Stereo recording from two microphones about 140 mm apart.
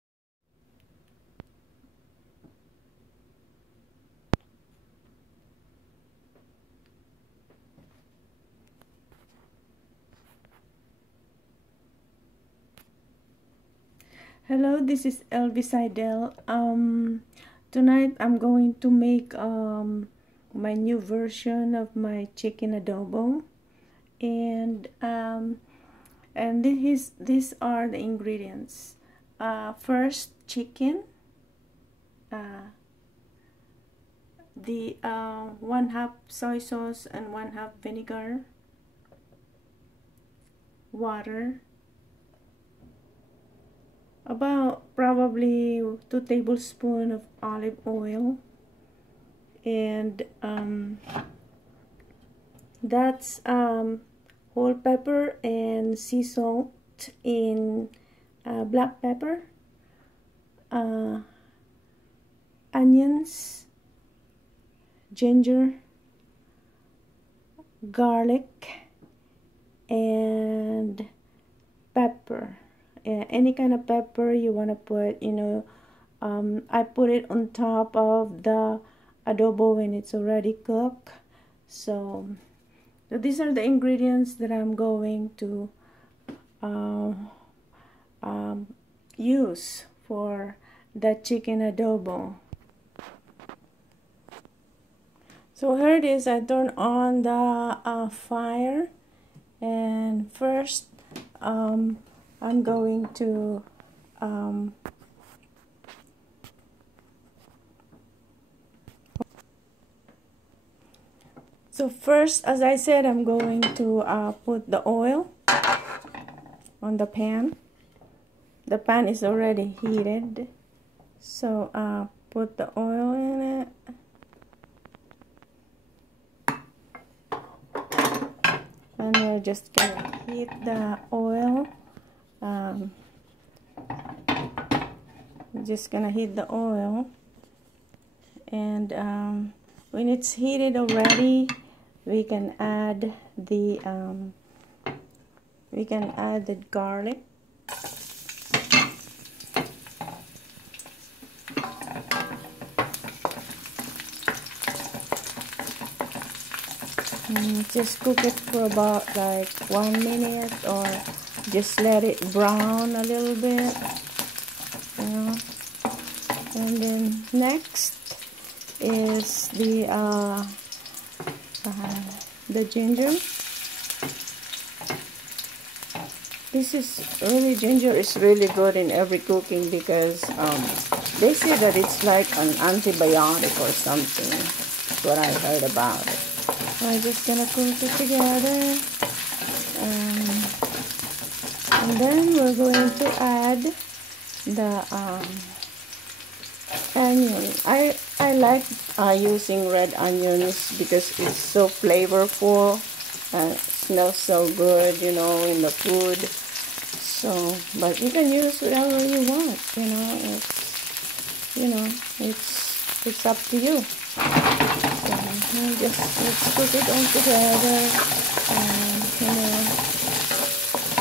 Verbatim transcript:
Hello, this is Elvie Seidel. Um, tonight I'm going to make um, my new version of my chicken adobo, and um, and this is these are the ingredients. Uh, first, chicken. Uh, the uh, one half soy sauce and one half vinegar. Water. About probably two tablespoons of olive oil, and um, that's um, whole pepper and sea salt in uh, black pepper, uh, onions, ginger, garlic, and pepper. Uh, any kind of pepper you want to put, you know. um, I put it on top of the adobo when it's already cooked. So, so these are the ingredients that I'm going to uh, um, use for the chicken adobo. So here it is. I turn on the uh, fire, and first um, I'm going to um, so first, as I said, I'm going to uh, put the oil on the pan. The pan is already heated, so uh, put the oil in it. And we're just gonna heat the oil. Um, I'm just gonna heat the oil, and um, when it's heated already, we can add the um, we can add the garlic. And just cook it for about like one minute, or just let it brown a little bit, you know. And then next is the uh, uh, the ginger. This is really ginger is really good in every cooking, because um, they say that it's like an antibiotic or something. That's what I heard about it. I'm just gonna cook it together, um, and then we're going to add the um, onion. I I like uh, using red onions because it's so flavorful and it smells so good, you know, in the food. So, but you can use whatever you want, you know. It's, you know, it's it's up to you. And just let's put it all together, and you know,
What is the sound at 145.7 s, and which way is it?
Speech, 20° right (ahead or behind).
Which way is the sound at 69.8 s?
5° left (ahead or behind).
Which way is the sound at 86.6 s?
Centre (ahead or behind).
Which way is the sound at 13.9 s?
5° right (ahead or behind).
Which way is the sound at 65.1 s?
Centre (ahead or behind).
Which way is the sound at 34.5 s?
Centre (ahead or behind).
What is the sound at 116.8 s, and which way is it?
Speech, 10° right (ahead or behind).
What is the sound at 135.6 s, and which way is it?
Speech, 20° right (ahead or behind).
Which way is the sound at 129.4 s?
20° right (ahead or behind).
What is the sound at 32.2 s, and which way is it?
Speech, centre (ahead or behind).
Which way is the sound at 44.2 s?
Centre (ahead or behind).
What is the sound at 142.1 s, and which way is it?
Speech, 15° right (ahead or behind).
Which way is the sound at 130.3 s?
20° right (ahead or behind).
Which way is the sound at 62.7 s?
Centre (ahead or behind).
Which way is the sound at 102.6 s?
25° right (ahead or behind).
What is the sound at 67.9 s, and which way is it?
Speech, centre (ahead or behind).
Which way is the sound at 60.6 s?
5° right (ahead or behind).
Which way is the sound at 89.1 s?
Centre (ahead or behind).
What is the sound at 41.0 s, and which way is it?
Speech, centre (ahead or behind).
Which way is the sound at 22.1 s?
Centre (ahead or behind).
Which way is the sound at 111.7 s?
Centre (ahead or behind).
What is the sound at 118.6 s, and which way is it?
Speech, 15° right (ahead or behind).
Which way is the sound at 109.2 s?
Centre (ahead or behind).